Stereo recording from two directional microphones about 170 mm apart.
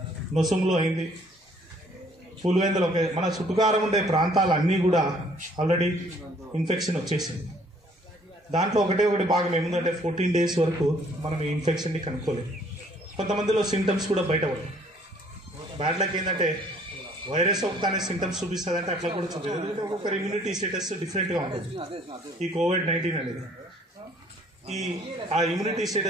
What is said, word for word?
నొసములు అయింది, పులివెందులు ఒక మన చుట్టుకారం ఉండే ప్రాంతాలన్నీ కూడా ఆల్రెడీ ఇన్ఫెక్షన్ వచ్చేసింది. దాంట్లో ఒకటే ఒకటి భాగం ఏముందంటే ఫోర్టీన్ డేస్ వరకు మనం ఈ ఇన్ఫెక్షన్ని కనుక్కోలేదు. కొంతమందిలో సింటమ్స్ కూడా బయటపడతాయి. బ్యాడ్ లక్ ఏంటంటే వైరస్ ఒకతానే సింటమ్స్ చూపిస్తుంది అంటే అట్లా కూడా చూపించదు, ఎందుకంటే ఒక్కొక్కరి ఇమ్యూనిటీ స్టేటస్ డిఫరెంట్గా ఉంటుంది. ఈ కోవిడ్ నైన్టీన్ అనేది ఈ ఆ ఇమ్యూనిటీ స్టేటస్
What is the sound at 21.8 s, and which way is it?
A man's voice, 40° right (ahead or behind).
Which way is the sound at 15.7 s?
30° right (ahead or behind).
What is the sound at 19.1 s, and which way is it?
A man's voice, 25° right (ahead or behind).